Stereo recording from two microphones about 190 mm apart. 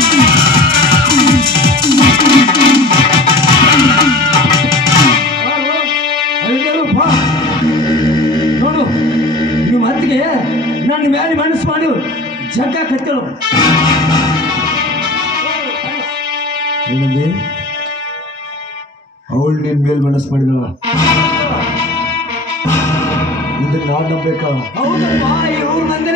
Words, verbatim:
ನೋಡು ನಿಮ್ಮ ಅತ್ತಿಗೆ ನನ್ನ ಮೇಲೆ ಮನಸ್ಸು ಮಾಡಿ ಜಗ್ಗ ಕತ್ತಳು ಅವಳು ನಿನ್ನ ಮೇಲೆ ಮನಸ್ಸು ಮಾಡಿದಳ ಇದನ್ನ ನಾನು ನಂಬೇಕಾ? ಹೌದಪ್ಪ.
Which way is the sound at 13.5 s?
20° left (ahead or behind).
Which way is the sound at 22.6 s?
15° left (ahead or behind).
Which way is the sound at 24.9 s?
15° left (ahead or behind).